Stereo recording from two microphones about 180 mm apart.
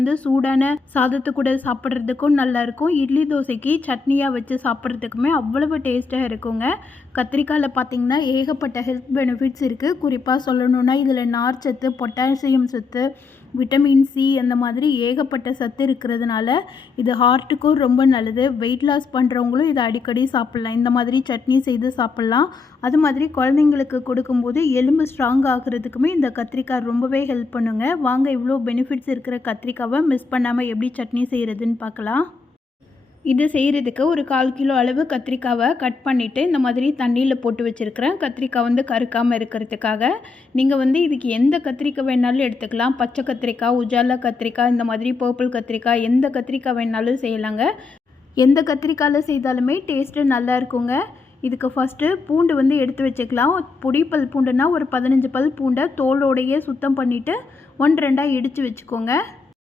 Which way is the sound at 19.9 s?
25° left (ahead or behind).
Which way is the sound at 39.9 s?
10° left (ahead or behind).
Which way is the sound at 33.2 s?
10° left (ahead or behind).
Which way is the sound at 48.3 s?
20° left (ahead or behind).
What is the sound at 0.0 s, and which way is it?
A woman's voice, 5° left (ahead or behind).